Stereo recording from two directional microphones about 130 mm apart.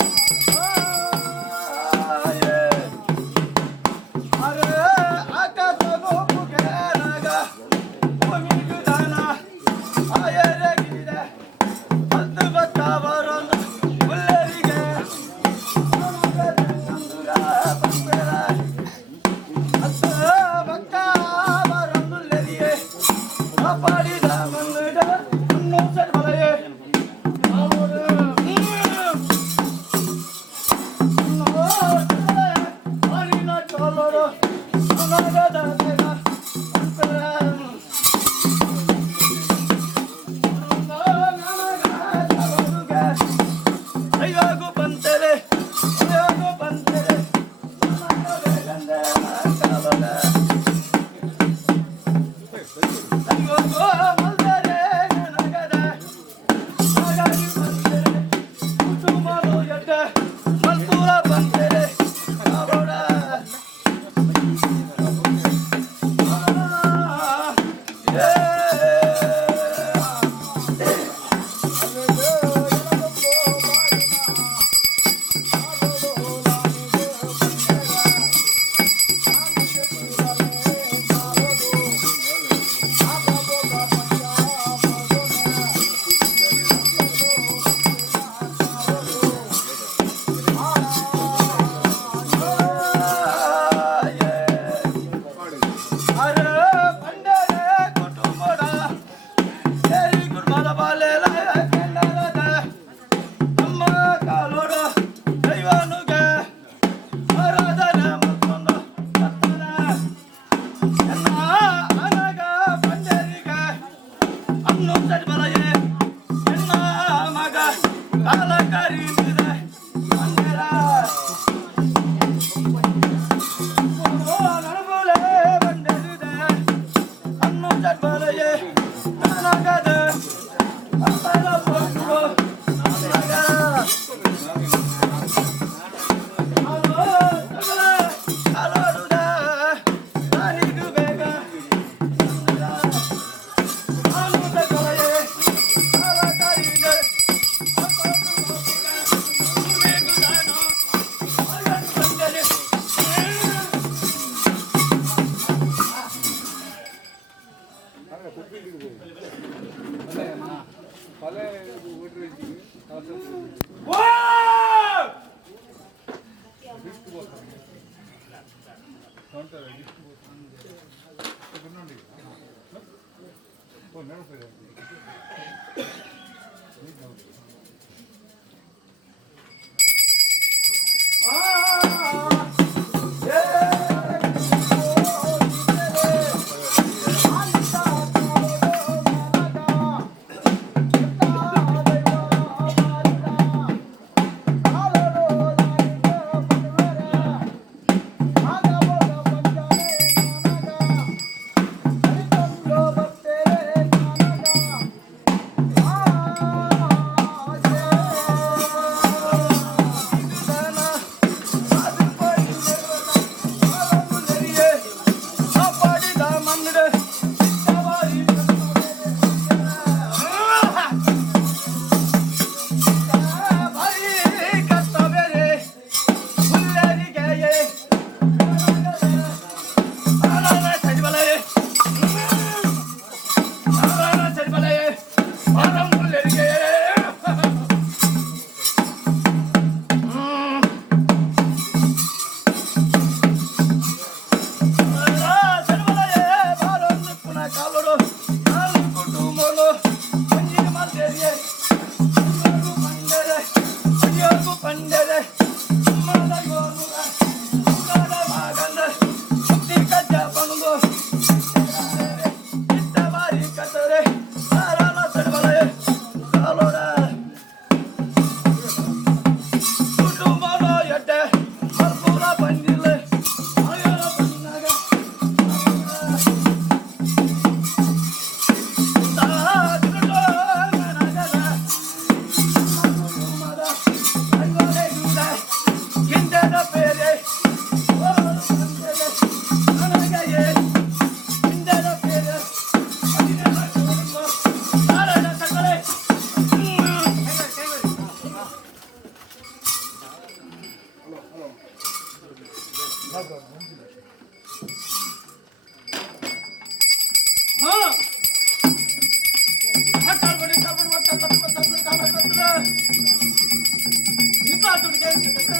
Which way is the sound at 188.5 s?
10° right (ahead or behind).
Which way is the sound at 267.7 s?
20° right (ahead or behind).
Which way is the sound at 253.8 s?
25° right (ahead or behind).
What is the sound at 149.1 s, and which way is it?
Music, 30° right (ahead or behind).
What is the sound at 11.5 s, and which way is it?
Music, 25° right (ahead or behind).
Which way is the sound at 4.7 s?
5° right (ahead or behind).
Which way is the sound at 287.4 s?
15° right (ahead or behind).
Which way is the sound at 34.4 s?
35° right (ahead or behind).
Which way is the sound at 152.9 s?
Centre (ahead or behind).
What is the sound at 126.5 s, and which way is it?
Music, 25° right (ahead or behind).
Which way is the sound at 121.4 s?
30° right (ahead or behind).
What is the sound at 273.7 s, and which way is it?
Music, centre (ahead or behind).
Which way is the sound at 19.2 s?
30° right (ahead or behind).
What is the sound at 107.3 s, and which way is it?
Music, 25° right (ahead or behind).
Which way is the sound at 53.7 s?
Centre (ahead or behind).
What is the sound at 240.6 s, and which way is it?
Music, 20° right (ahead or behind).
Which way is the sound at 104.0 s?
Centre (ahead or behind).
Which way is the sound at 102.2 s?
Centre (ahead or behind).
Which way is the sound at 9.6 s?
25° right (ahead or behind).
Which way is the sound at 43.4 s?
30° right (ahead or behind).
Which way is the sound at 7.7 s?
25° right (ahead or behind).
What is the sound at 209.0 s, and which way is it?
Music, 20° right (ahead or behind).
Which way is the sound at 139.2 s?
Centre (ahead or behind).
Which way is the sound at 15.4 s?
25° right (ahead or behind).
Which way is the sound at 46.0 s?
25° right (ahead or behind).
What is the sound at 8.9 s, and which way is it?
Music, 5° right (ahead or behind).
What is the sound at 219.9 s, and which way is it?
Music, centre (ahead or behind).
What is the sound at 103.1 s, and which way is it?
Music, 25° right (ahead or behind).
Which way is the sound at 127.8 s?
Centre (ahead or behind).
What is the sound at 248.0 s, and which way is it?
Music, 20° right (ahead or behind).